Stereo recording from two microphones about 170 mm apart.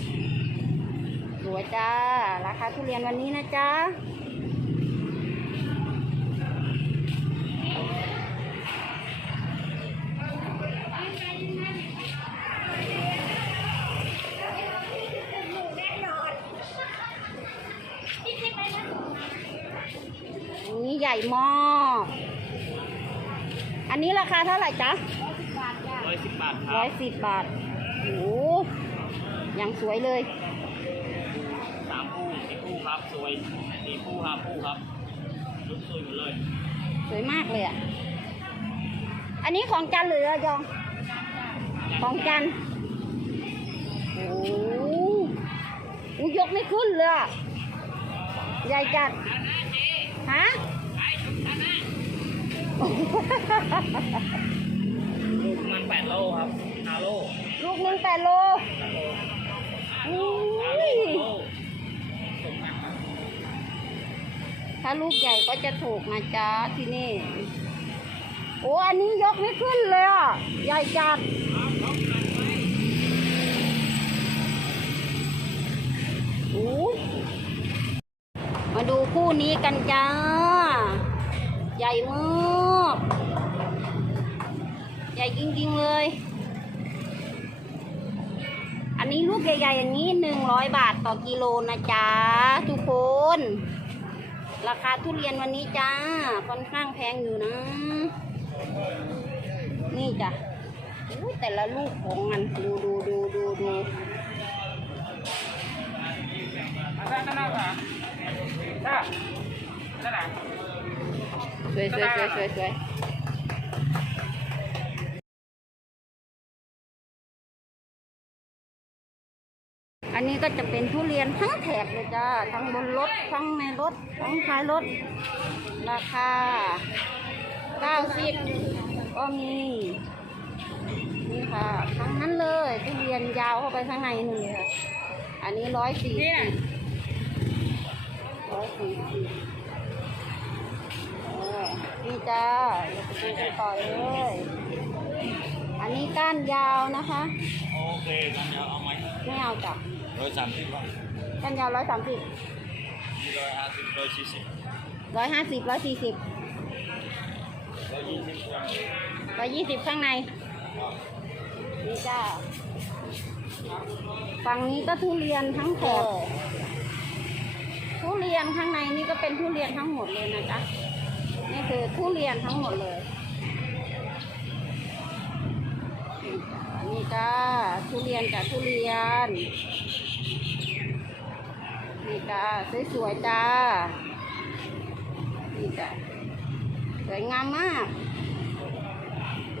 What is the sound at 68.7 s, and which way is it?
Speech, 15° right (ahead or behind).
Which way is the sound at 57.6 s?
20° right (ahead or behind).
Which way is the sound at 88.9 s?
10° left (ahead or behind).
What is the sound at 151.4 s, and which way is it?
A woman's voice, 10° right (ahead or behind).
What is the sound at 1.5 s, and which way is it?
A woman's voice, centre (ahead or behind).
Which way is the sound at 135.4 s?
Centre (ahead or behind).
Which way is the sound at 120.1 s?
Centre (ahead or behind).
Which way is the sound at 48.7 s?
20° right (ahead or behind).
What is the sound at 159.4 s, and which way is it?
A child's voice, centre (ahead or behind).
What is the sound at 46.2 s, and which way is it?
Speech, 25° right (ahead or behind).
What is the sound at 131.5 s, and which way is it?
Speech, 5° right (ahead or behind).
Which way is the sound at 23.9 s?
5° right (ahead or behind).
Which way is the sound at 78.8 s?
Centre (ahead or behind).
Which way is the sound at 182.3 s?
5° left (ahead or behind).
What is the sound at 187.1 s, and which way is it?
A woman's voice, 5° left (ahead or behind).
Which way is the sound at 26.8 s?
10° right (ahead or behind).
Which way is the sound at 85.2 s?
5° left (ahead or behind).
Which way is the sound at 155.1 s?
Centre (ahead or behind).